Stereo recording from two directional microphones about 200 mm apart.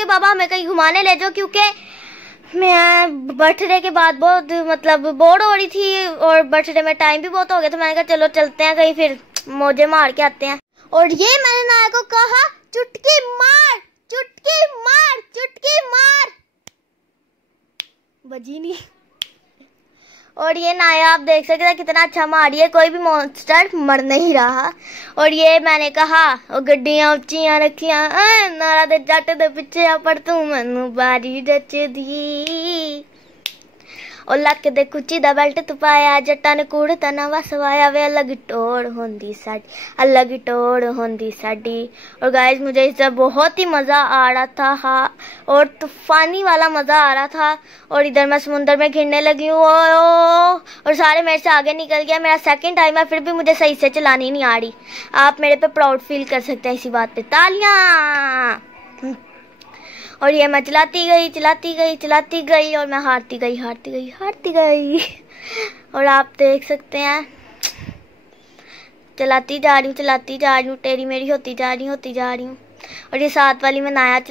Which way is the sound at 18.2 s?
25° right (ahead or behind).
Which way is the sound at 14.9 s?
30° right (ahead or behind).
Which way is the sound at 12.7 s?
15° right (ahead or behind).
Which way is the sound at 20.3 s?
10° right (ahead or behind).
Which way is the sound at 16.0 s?
35° right (ahead or behind).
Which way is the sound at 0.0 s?
Centre (ahead or behind).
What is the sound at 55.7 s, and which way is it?
A woman's voice, centre (ahead or behind).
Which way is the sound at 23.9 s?
15° right (ahead or behind).